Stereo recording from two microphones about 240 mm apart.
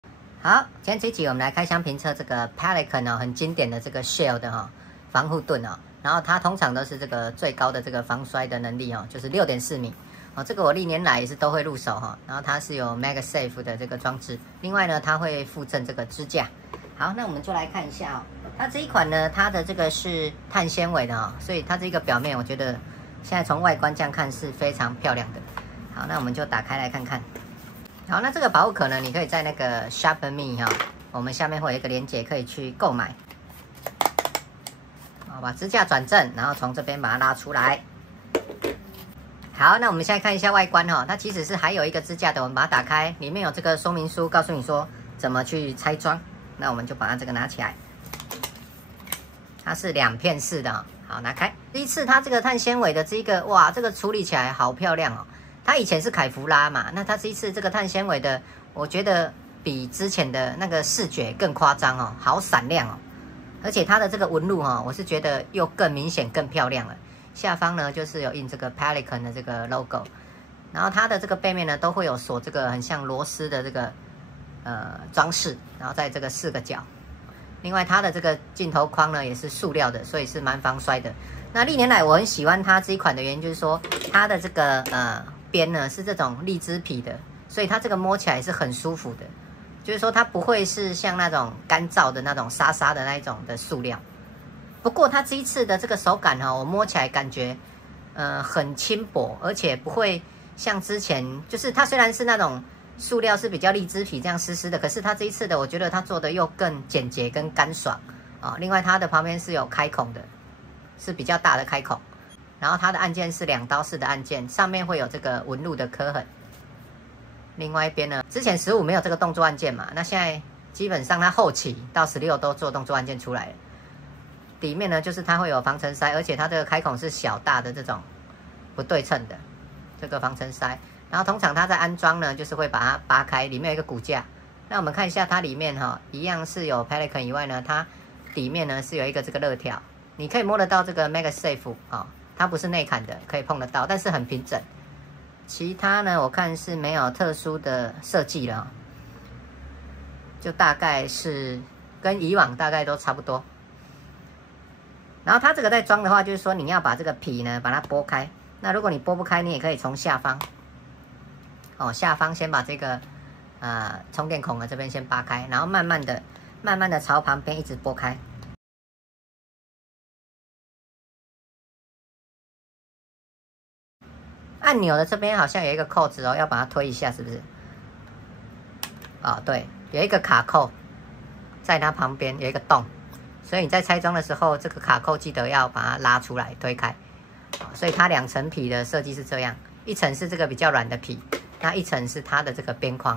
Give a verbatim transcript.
好，今天这集我们来开箱评测这个 Pelican 哦，很经典的这个 Shell 的哈、哦、防护盾哦，然后它通常都是这个最高的这个防摔的能力哦，就是 六点四米哦，这个我历年来也是都会入手哈、哦，然后它是有 MagSafe 的这个装置，另外呢它会附赠这个支架。好，那我们就来看一下哦，它这一款呢，它的这个是碳纤维的哦，所以它这个表面我觉得现在从外观这样看是非常漂亮的。好，那我们就打开来看看。好，那这个保护壳呢，你可以在那个 ShopMe 哈、哦，我们下面会有一个连结可以去购买。好，把支架转正，然后从这边把它拉出来。好，那我们现在看一下外观哦，它其实是还有一个支架的，我们把它打开，里面有这个说明书，告诉你说怎么去拆装。那我们就把它这个拿起来，它是两片式的、哦。好，拿开。第一次它这个碳纤维的这个，哇，这个处理起来好漂亮哦。它以前是凯芙拉嘛，那它这一次这个碳纤维的，我觉得比之前的那个视觉更夸张哦，好闪亮哦，而且它的这个纹路哈、哦，我是觉得又更明显、更漂亮了。下方呢就是有印这个 Pelican 的这个 logo， 然后它的这个背面呢都会有锁这个很像螺丝的这个呃装饰，然后在这个四个角。另外它的这个镜头框呢也是塑料的，所以是蛮防摔的。那历年来我很喜欢它这一款的原因就是说它的这个呃。边呢是这种荔枝皮的，所以它这个摸起来是很舒服的，就是说它不会是像那种干燥的那种沙沙的那一种的塑料。不过它这一次的这个手感哈、哦，我摸起来感觉呃很轻薄，而且不会像之前，就是它虽然是那种塑料是比较荔枝皮这样湿湿的，可是它这一次的我觉得它做的又更简洁跟干爽啊、哦。另外它的旁边是有开孔的，是比较大的开孔。然后它的按键是两刀式的按键，上面会有这个纹路的刻痕。另外一边呢，之前十五没有这个动作按键嘛，那现在基本上它后期到十六都做动作按键出来了。底面呢，就是它会有防尘塞，而且它这个开孔是小大的这种不对称的这个防尘塞。然后通常它在安装呢，就是会把它扒开，里面有一个骨架。那我们看一下它里面哈、哦，一样是有 Pelican 以外呢，它底面呢是有一个这个热条，你可以摸得到这个 MagSafe 啊、哦。它不是内砍的，可以碰得到，但是很平整。其他呢，我看是没有特殊的设计了，就大概是跟以往大概都差不多。然后它这个在装的话，就是说你要把这个皮呢把它剥开。那如果你剥不开，你也可以从下方，哦，下方先把这个呃充电孔的这边先扒开，然后慢慢的、慢慢的朝旁边一直剥开。按钮的这边好像有一个扣子哦，要把它推一下，是不是？哦，对，有一个卡扣，在它旁边有一个洞，所以你在拆装的时候，这个卡扣记得要把它拉出来推开。哦、所以它两层皮的设计是这样，一层是这个比较软的皮，那一层是它的这个边框。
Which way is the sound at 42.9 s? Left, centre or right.
Centre.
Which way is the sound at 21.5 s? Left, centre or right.
Centre.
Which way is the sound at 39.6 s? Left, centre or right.
Centre.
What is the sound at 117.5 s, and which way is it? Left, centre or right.
A woman's voice, centre.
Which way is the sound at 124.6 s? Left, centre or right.
Centre.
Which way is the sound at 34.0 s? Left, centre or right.
Centre.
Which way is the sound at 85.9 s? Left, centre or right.
Centre.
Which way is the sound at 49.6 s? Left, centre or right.
Centre.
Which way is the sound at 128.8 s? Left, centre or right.
Centre.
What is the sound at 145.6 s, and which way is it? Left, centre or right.
A woman's voice, centre.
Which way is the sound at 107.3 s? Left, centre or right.
Centre.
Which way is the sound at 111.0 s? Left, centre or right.
Centre.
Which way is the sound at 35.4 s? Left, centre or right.
Centre.